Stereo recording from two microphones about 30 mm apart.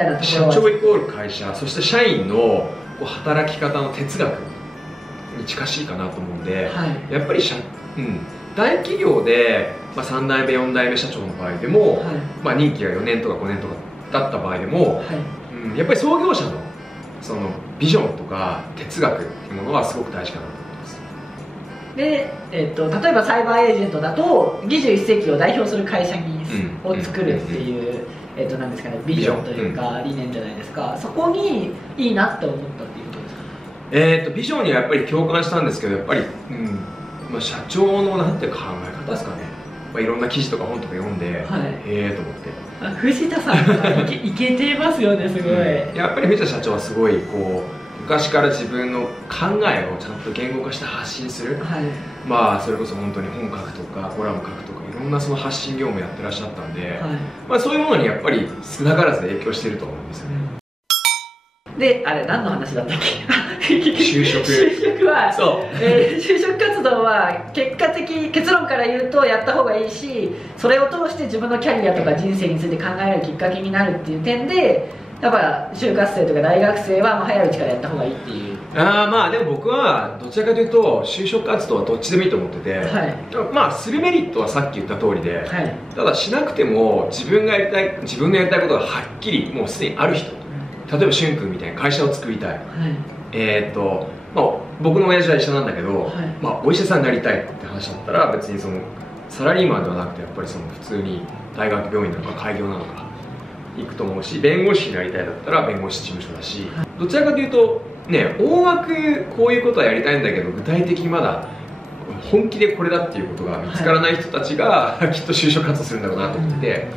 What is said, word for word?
社長イコール会社、そして社員の働き方の哲学に近しいかなと思うんで、はい、やっぱり社、うん、大企業で、まあ、さんだいめよんだいめ社長の場合でも、はい、まあ任期がよねんとかごねんとかだった場合でも、はい、うん、やっぱり創業者のそのビジョンとか哲学っていうものはすごく大事かなと思います。で、えっと、例えばサイバーエージェントだとにじゅういっせいきを代表する会社に、うん、を作るっていう、えっと、なんですかね、ビジョンというか、うん、理念じゃないですか。そこにいいなって思ったっていうことですか。えっとビジョンにはやっぱり共感したんですけど、やっぱり、うん、まあ、社長のなんていう考え方ですかね。まあ、いろんな記事とか本とか読んで、はい、へえと思って。あ、藤田さんがいけ、いけてますよね、すごい、うん。やっぱり藤田社長はすごいこう昔から自分の考えをちゃんと言語化して発信する、はい、まあそれこそ本当に本書くとかコラム書くとかいろんなその発信業務やってらっしゃったんで、はい、まあそういうものにやっぱり少なからず影響していると思うんですよね。うん、で、あれ何の話だったっけ？就職。就職はそう、えー、就職活動は結果的結論から言うとやった方がいいし、それを通して自分のキャリアとか人生について考えるきっかけになるっていう点で、やっぱ就活生とか大学生は早いうちからやった方がいいっていう。ああ、まあでも僕はどちらかというと就職活動はどっちでもいいと思ってて、はい、まあするメリットはさっき言った通りで、はい、ただしなくても自分がやりたい自分のやりたいことがはっきりもうすでにある人、うん、例えばしゅんくんみたいな会社を作りたい、はい、えっとまあ僕の親父は医者なんだけど、はい、まあお医者さんになりたいって話だったら別にそのサラリーマンではなくてやっぱりその普通に大学病院なのか開業なのか行くと思うし、弁護士になりたいだったら弁護士事務所だし、はい、どちらかというとね、大枠こういうことはやりたいんだけど具体的にまだ本気でこれだっていうことが見つからない人たちが、はい、きっと就職活動するんだろうなと思ってて、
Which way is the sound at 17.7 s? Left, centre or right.
Centre.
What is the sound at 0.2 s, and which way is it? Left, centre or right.
Speech, centre.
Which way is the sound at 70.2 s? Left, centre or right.
Centre.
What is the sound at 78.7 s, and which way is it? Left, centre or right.
A man's voice, centre.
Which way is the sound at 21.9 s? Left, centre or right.
Centre.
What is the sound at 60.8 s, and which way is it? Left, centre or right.
Clang, centre.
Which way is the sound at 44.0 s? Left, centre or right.
Centre.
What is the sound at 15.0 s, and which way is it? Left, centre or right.
A woman's voice, centre.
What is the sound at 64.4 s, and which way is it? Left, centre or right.
A woman's voice, centre.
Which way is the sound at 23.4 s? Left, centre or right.
Centre.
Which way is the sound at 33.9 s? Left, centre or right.
Centre.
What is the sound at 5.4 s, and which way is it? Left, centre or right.
Speech, centre.